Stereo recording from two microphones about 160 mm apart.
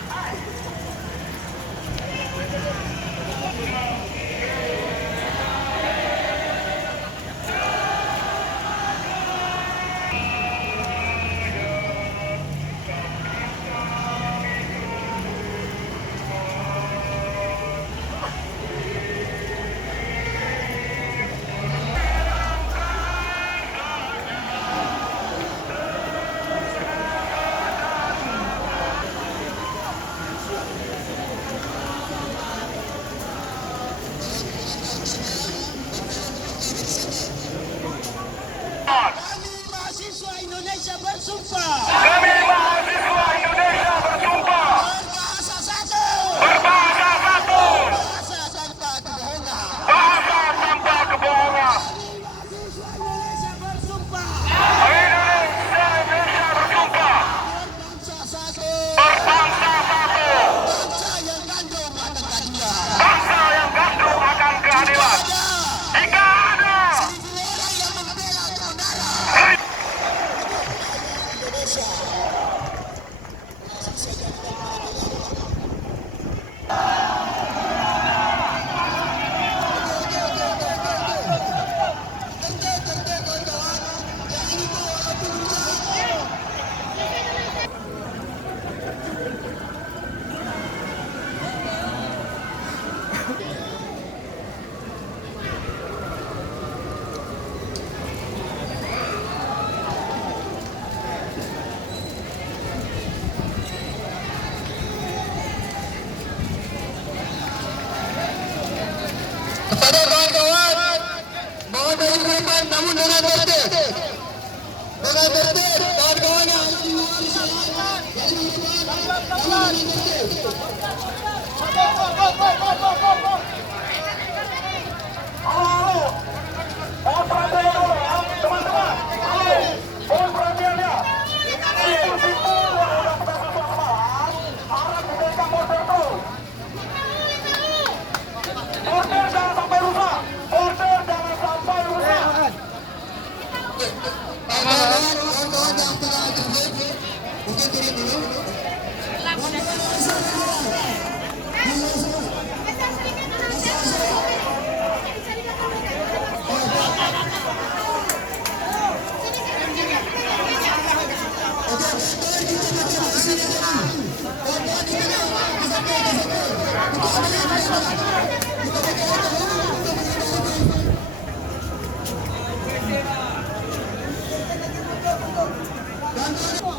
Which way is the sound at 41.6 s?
Centre (ahead or behind).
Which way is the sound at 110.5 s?
5° right (ahead or behind).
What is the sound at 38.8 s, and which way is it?
Music, centre (ahead or behind).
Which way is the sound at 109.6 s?
5° right (ahead or behind).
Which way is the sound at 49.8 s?
5° right (ahead or behind).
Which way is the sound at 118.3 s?
50° left (ahead or behind).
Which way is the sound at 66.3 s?
Centre (ahead or behind).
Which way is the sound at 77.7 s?
25° left (ahead or behind).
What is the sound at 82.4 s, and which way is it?
Vehicle, 10° right (ahead or behind).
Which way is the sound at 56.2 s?
5° right (ahead or behind).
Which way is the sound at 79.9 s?
5° right (ahead or behind).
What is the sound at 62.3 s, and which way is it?
Music, centre (ahead or behind).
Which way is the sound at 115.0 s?
25° left (ahead or behind).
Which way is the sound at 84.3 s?
5° right (ahead or behind).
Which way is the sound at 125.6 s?
30° left (ahead or behind).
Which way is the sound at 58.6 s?
5° right (ahead or behind).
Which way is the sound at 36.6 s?
Centre (ahead or behind).